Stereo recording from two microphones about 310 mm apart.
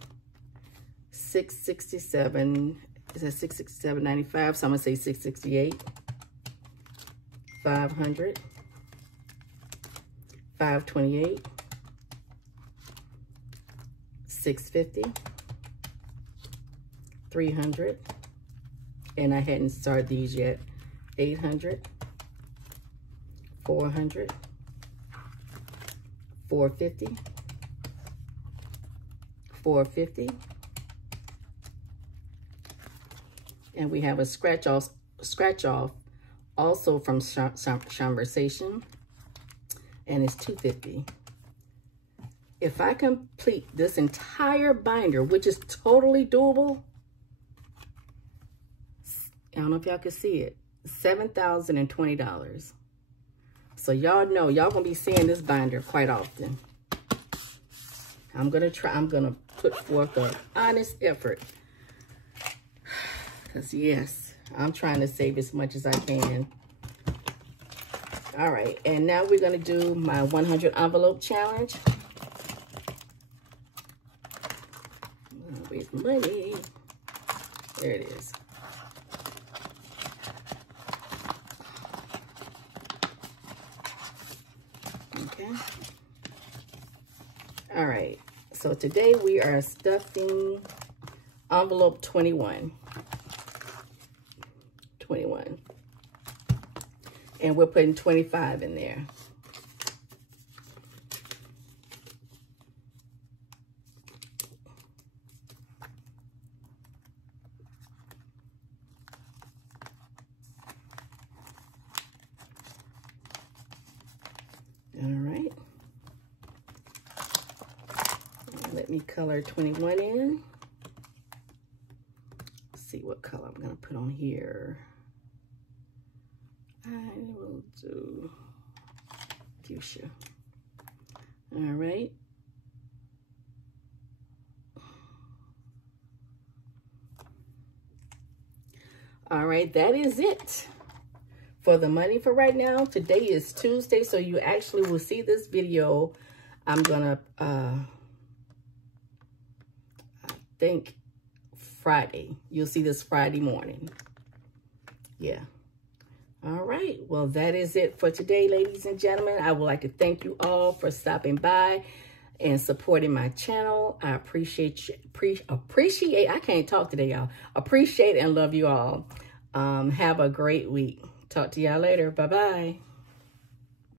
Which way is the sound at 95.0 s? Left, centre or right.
Right.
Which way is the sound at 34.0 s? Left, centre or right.
Right.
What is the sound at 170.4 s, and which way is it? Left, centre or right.
Speech, right.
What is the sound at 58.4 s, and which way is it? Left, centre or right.
Speech, right.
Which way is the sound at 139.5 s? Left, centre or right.
Right.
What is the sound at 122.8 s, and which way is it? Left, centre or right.
Speech, right.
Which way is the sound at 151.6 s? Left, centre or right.
Right.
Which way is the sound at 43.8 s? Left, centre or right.
Right.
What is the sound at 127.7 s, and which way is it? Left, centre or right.
Speech, right.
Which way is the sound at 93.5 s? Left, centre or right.
Centre.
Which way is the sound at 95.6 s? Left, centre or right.
Centre.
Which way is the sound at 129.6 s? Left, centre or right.
Right.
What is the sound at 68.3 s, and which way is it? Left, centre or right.
Speech, right.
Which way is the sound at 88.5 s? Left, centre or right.
Right.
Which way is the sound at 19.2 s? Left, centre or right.
Right.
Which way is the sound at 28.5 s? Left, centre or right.
Centre.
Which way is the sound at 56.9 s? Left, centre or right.
Centre.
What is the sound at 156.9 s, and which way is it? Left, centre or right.
Speech, right.